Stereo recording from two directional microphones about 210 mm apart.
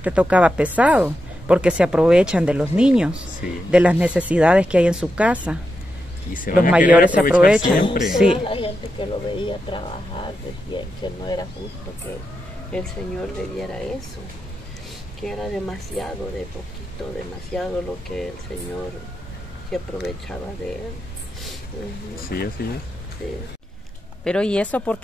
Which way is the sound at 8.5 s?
25° left (ahead or behind).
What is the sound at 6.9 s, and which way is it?
Speech, 5° right (ahead or behind).